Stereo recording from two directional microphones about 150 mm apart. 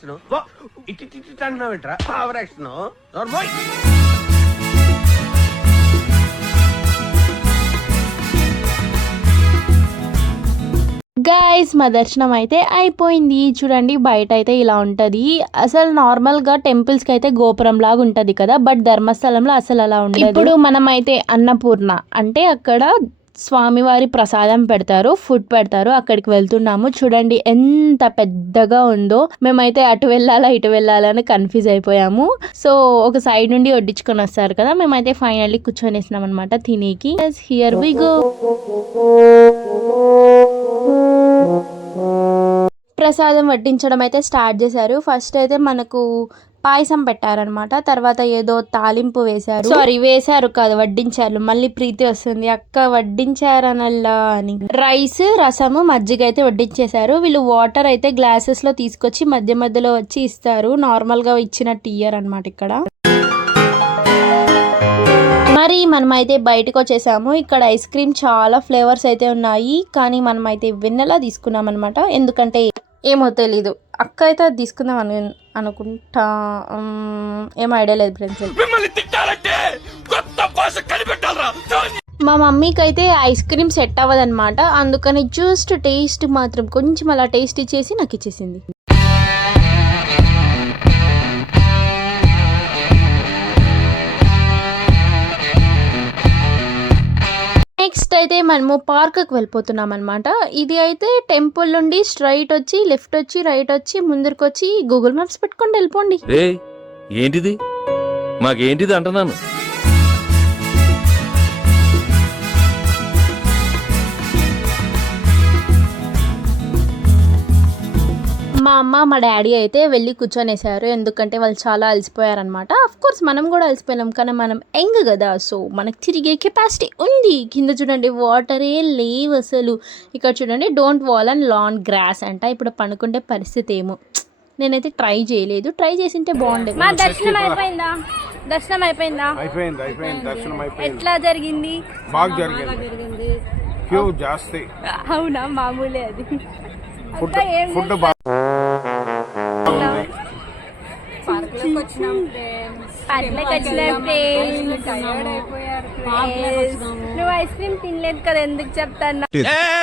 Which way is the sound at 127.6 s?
30° right (ahead or behind).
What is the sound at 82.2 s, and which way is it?
A woman's voice, 40° right (ahead or behind).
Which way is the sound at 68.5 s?
30° right (ahead or behind).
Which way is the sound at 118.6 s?
40° right (ahead or behind).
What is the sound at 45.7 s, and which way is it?
A woman's voice, 20° right (ahead or behind).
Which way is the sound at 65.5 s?
35° right (ahead or behind).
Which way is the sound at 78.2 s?
Centre (ahead or behind).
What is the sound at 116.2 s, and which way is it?
Music, centre (ahead or behind).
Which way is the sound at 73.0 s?
20° right (ahead or behind).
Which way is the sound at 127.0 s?
40° right (ahead or behind).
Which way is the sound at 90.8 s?
Centre (ahead or behind).